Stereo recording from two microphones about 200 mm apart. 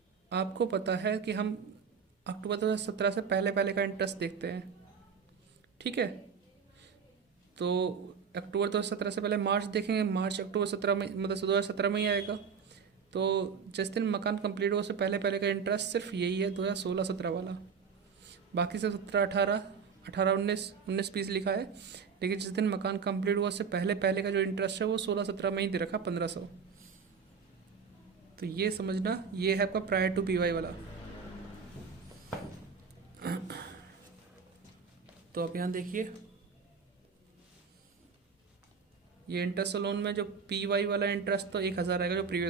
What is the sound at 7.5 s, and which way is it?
Speech, 60° right (ahead or behind).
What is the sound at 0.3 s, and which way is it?
Speech, 60° right (ahead or behind).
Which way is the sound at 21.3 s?
55° right (ahead or behind).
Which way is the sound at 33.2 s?
50° right (ahead or behind).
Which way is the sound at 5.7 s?
60° right (ahead or behind).